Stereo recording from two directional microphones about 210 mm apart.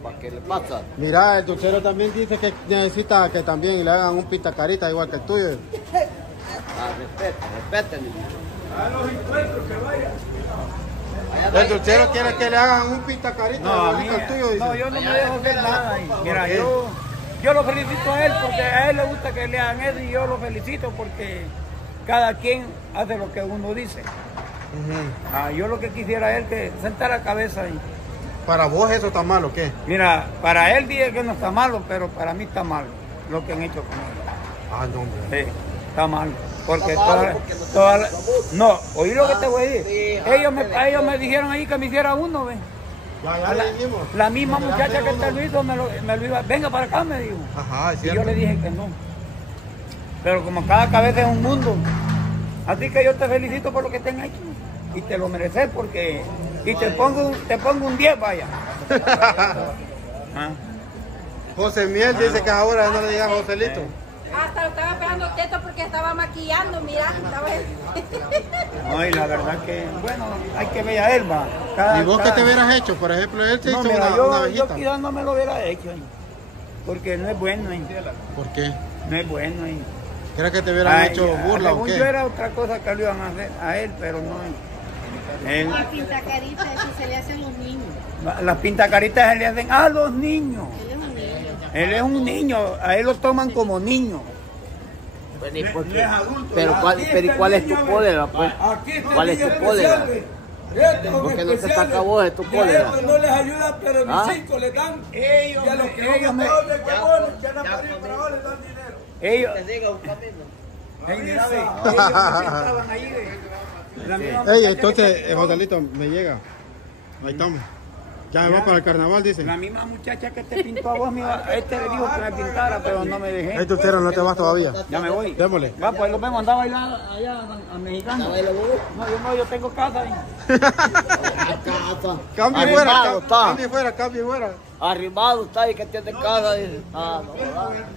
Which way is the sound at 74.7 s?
5° right (ahead or behind).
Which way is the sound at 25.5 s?
10° right (ahead or behind).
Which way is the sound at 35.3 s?
5° right (ahead or behind).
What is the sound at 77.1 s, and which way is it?
A man's voice, 10° right (ahead or behind).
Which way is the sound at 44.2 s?
5° right (ahead or behind).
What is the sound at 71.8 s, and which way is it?
A man's voice, 15° right (ahead or behind).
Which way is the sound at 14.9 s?
45° right (ahead or behind).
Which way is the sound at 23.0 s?
5° right (ahead or behind).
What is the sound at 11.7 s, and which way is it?
A man's voice, centre (ahead or behind).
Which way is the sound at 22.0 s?
5° right (ahead or behind).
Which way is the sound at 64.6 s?
25° right (ahead or behind).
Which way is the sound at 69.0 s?
5° right (ahead or behind).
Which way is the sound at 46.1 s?
10° right (ahead or behind).